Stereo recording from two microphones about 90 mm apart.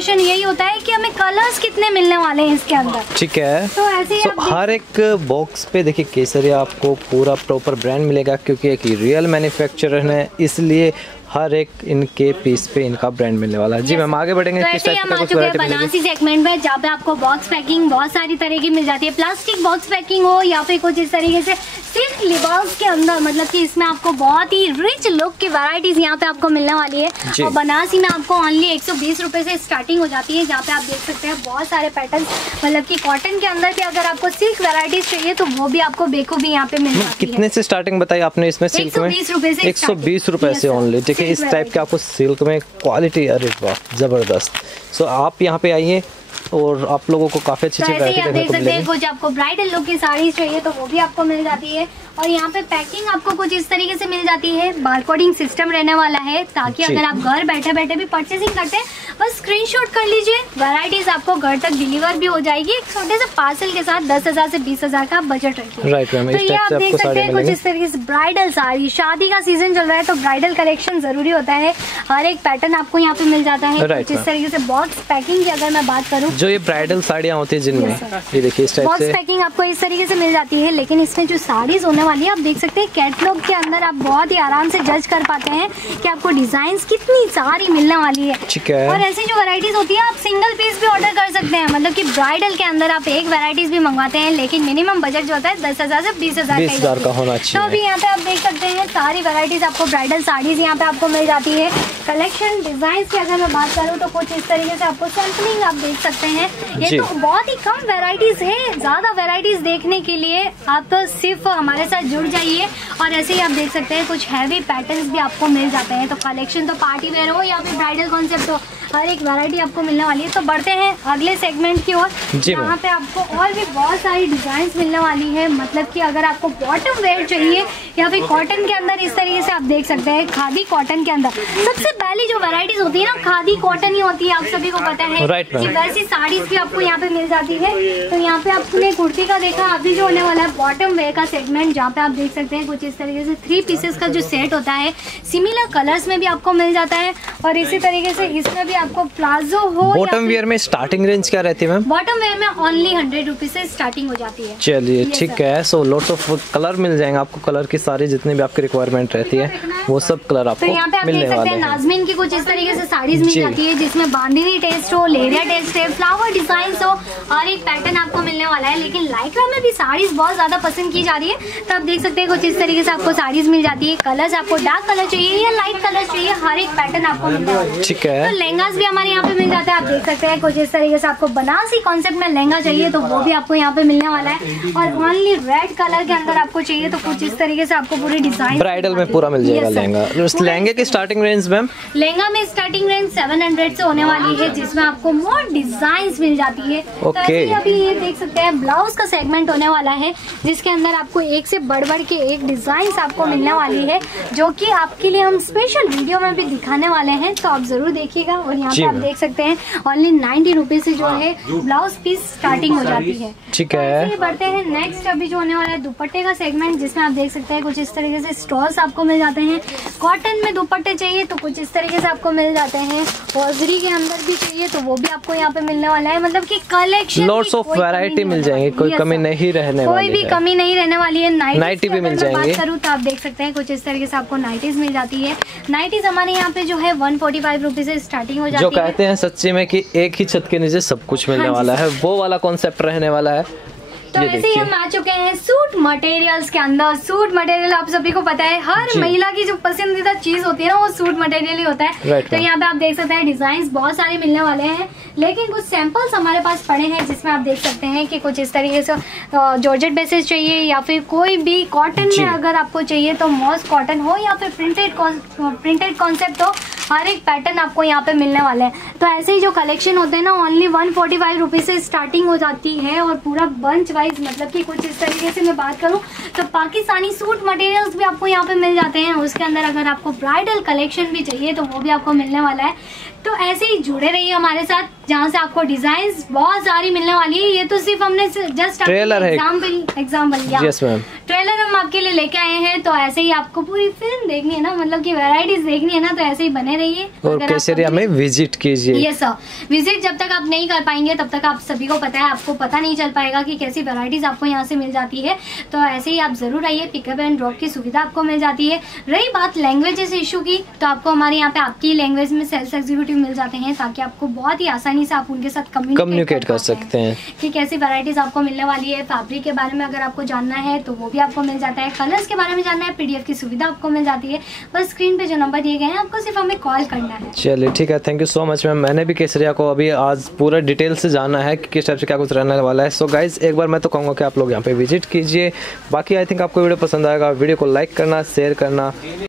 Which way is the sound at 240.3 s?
10° left (ahead or behind).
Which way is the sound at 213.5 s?
10° right (ahead or behind).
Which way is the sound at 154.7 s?
10° right (ahead or behind).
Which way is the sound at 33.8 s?
5° right (ahead or behind).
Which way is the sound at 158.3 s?
20° right (ahead or behind).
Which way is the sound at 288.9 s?
10° right (ahead or behind).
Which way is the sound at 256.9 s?
15° right (ahead or behind).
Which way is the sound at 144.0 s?
Centre (ahead or behind).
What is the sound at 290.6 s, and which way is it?
A woman's voice, 5° right (ahead or behind).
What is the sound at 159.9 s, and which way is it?
A woman's voice, 5° right (ahead or behind).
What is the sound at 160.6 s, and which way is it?
Speech, 20° left (ahead or behind).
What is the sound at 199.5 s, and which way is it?
A woman's voice, 60° right (ahead or behind).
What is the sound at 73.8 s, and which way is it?
Speech, 15° right (ahead or behind).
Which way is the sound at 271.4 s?
30° right (ahead or behind).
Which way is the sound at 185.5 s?
5° left (ahead or behind).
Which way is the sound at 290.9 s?
10° left (ahead or behind).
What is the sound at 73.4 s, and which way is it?
Speech, 50° right (ahead or behind).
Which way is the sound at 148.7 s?
10° right (ahead or behind).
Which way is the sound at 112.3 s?
5° left (ahead or behind).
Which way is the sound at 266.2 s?
5° right (ahead or behind).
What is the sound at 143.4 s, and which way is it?
A woman's voice, 15° right (ahead or behind).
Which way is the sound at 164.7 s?
15° left (ahead or behind).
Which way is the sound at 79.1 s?
25° right (ahead or behind).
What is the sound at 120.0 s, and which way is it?
A woman's voice, 15° left (ahead or behind).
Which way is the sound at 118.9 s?
55° left (ahead or behind).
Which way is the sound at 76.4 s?
15° right (ahead or behind).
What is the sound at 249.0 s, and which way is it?
A woman's voice, 5° left (ahead or behind).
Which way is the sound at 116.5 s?
40° left (ahead or behind).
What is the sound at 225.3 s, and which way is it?
Speech, 30° right (ahead or behind).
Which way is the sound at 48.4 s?
5° right (ahead or behind).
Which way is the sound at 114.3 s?
15° left (ahead or behind).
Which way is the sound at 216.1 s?
5° right (ahead or behind).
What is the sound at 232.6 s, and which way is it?
Speech, 15° right (ahead or behind).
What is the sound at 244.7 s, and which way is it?
A woman's voice, 55° right (ahead or behind).